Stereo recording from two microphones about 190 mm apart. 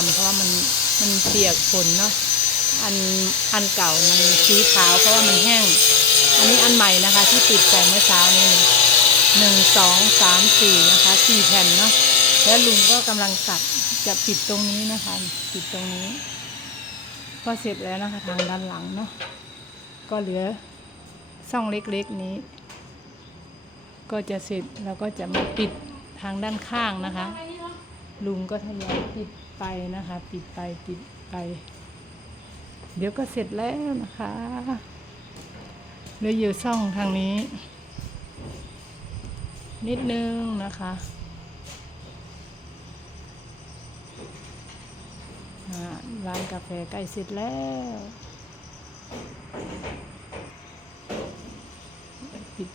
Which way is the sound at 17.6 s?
10° left (ahead or behind).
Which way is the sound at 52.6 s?
Centre (ahead or behind).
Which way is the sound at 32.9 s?
10° right (ahead or behind).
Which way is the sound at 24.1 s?
Centre (ahead or behind).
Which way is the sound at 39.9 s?
5° left (ahead or behind).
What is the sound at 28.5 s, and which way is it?
A woman's voice, 15° left (ahead or behind).